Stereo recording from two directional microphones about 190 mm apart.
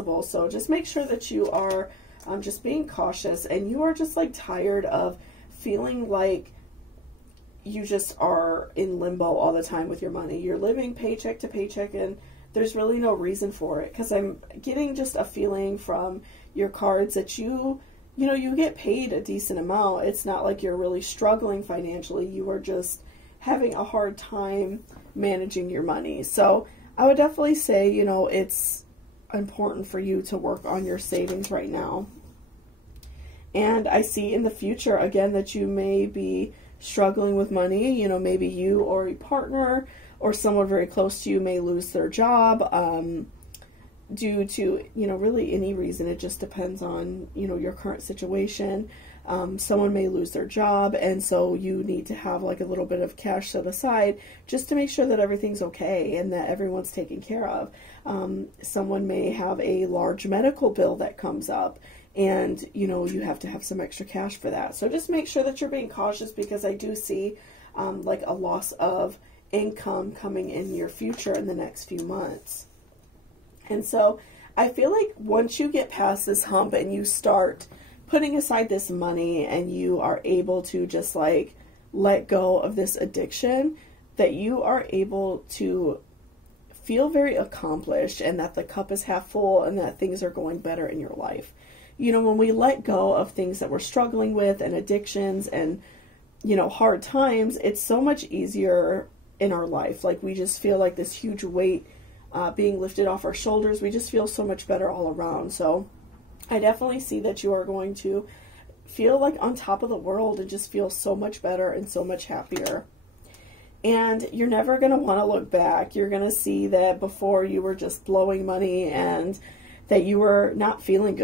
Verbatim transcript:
possible. So just make sure that you are um, just being cautious, and you are just like tired of feeling like you just are in limbo all the time with your money. You're living paycheck to paycheck, and there's really no reason for it, because I'm getting just a feeling from your cards that you, you know, you get paid a decent amount. It's not like you're really struggling financially. You are just having a hard time managing your money. So I would definitely say, you know, it's important for you to work on your savings right now. And I see in the future, again, that you may be struggling with money. You know, maybe you or a partner or someone very close to you may lose their job um, due to, you know, really any reason. It just depends on, you know, your current situation. Um, someone may lose their job, and so you need to have like a little bit of cash set aside just to make sure that everything's okay and that everyone's taken care of. Um, someone may have a large medical bill that comes up, and, you know, you have to have some extra cash for that. So just make sure that you're being cautious, because I do see um, like a loss of income coming in your future in the next few months. And so I feel like once you get past this hump and you start putting aside this money and you are able to just like let go of this addiction, that you are able to feel very accomplished, and that the cup is half full, and that things are going better in your life. You know, when we let go of things that we're struggling with and addictions and, you know, hard times, it's so much easier in our life. Like, we just feel like this huge weight uh, being lifted off our shoulders. We just feel so much better all around. So I definitely see that you are going to feel like on top of the world and just feel so much better and so much happier. And you're never going to want to look back. You're going to see that before you were just blowing money and that you were not feeling good.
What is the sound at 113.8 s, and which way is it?
Speech, 45° left (ahead or behind).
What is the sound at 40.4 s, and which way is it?
Speech, 45° left (ahead or behind).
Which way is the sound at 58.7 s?
45° left (ahead or behind).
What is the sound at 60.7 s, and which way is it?
Speech, 45° left (ahead or behind).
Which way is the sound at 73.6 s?
40° left (ahead or behind).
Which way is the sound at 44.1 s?
45° left (ahead or behind).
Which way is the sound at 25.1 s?
45° left (ahead or behind).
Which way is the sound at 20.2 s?
40° left (ahead or behind).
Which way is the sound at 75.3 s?
45° left (ahead or behind).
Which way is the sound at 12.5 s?
45° left (ahead or behind).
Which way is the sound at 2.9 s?
45° left (ahead or behind).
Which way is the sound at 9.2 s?
45° left (ahead or behind).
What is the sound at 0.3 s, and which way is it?
Speech, 45° left (ahead or behind).